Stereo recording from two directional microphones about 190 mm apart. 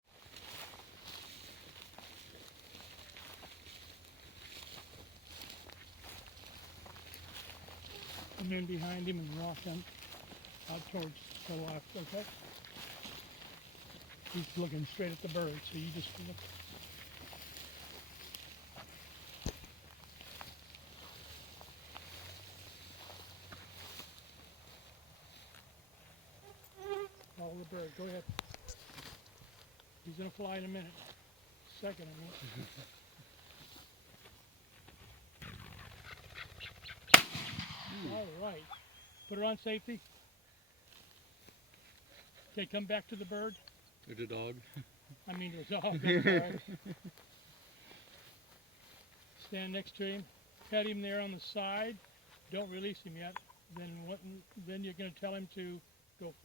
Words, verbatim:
Come in behind him and rock him out towards the left, okay? He's looking straight at the bird, so you just look. Follow the bird, go ahead. He's gonna fly in a minute. Second, I mean. All right. Put her on safety. Okay, come back to the bird. To the dog. I mean the dog. Stand next to him. Pet him there on the side. Don't release him yet. Then what? Then you're going to tell him to go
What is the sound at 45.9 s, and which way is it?
Speech, 65° right (ahead or behind).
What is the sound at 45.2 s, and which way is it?
Speech, 55° left (ahead or behind).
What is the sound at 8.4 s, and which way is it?
Speech, 50° left (ahead or behind).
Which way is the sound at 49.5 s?
55° left (ahead or behind).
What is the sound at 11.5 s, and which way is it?
Speech, 45° left (ahead or behind).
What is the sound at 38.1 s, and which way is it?
Speech, 45° left (ahead or behind).